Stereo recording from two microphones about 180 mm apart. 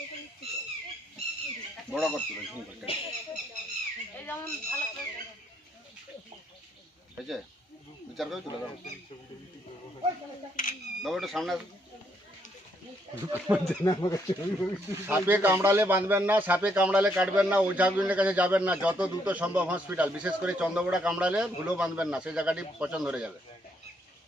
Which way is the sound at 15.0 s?
10° right (ahead or behind).